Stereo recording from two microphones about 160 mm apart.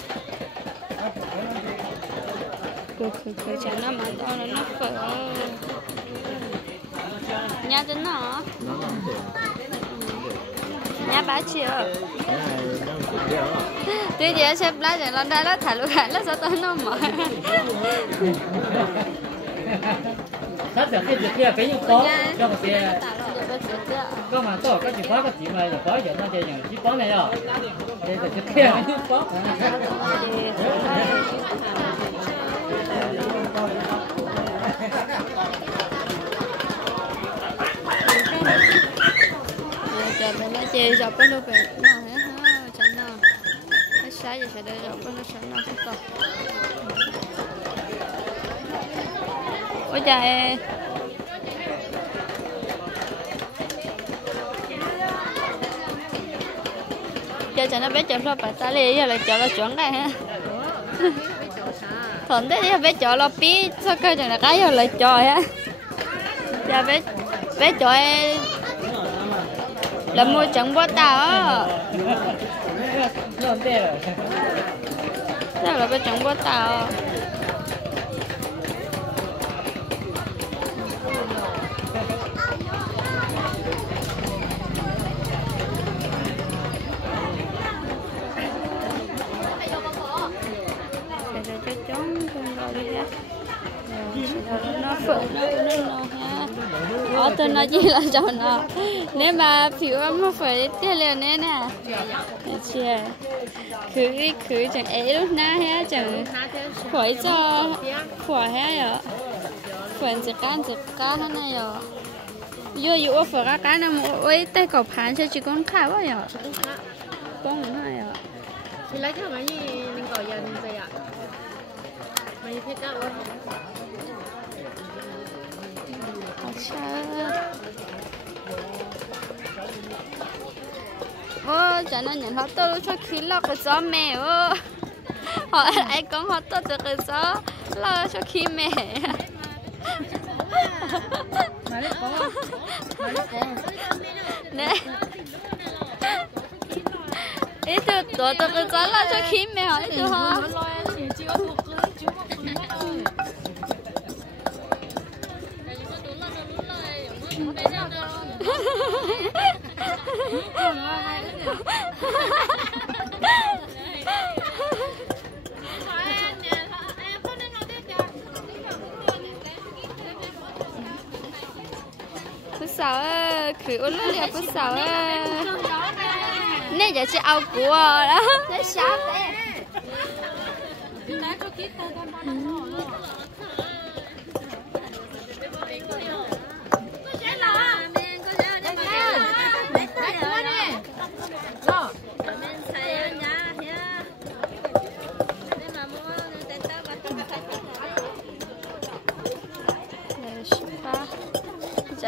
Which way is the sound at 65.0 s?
15° right (ahead or behind).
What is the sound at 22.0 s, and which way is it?
Speech, 60° left (ahead or behind).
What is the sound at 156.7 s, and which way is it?
Run, 90° right.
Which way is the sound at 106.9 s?
35° right (ahead or behind).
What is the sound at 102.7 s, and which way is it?
Speech, 40° right (ahead or behind).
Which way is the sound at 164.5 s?
5° right (ahead or behind).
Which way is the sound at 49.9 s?
10° right (ahead or behind).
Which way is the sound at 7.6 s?
20° right (ahead or behind).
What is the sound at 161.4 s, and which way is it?
Speech, 10° right (ahead or behind).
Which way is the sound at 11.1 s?
15° right (ahead or behind).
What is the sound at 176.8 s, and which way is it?
A woman's voice, centre (ahead or behind).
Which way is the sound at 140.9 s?
5° right (ahead or behind).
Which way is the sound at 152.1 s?
15° left (ahead or behind).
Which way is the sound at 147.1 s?
5° right (ahead or behind).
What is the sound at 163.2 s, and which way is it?
Speech, 10° right (ahead or behind).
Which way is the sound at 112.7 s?
35° right (ahead or behind).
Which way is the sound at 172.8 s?
10° left (ahead or behind).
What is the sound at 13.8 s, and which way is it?
A woman's voice, 5° right (ahead or behind).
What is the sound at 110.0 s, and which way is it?
A woman's voice, 35° right (ahead or behind).